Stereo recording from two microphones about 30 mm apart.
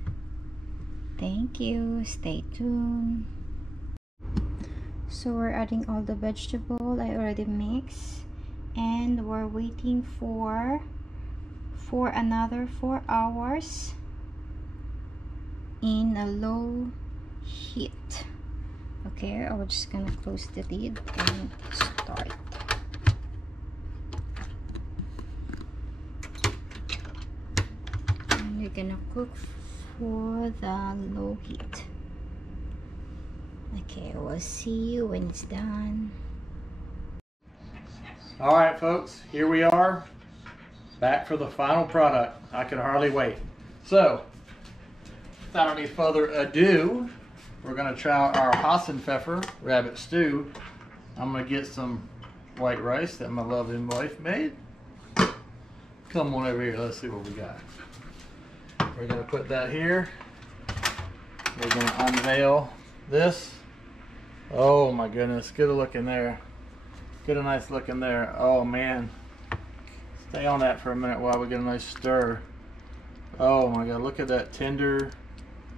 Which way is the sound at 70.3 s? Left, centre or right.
Centre.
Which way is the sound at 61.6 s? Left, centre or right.
Left.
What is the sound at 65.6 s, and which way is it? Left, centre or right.
Speech, left.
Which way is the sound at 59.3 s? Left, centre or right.
Centre.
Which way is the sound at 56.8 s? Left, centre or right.
Left.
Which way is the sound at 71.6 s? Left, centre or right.
Left.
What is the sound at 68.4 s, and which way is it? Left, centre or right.
Speech, left.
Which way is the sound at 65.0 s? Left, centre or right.
Left.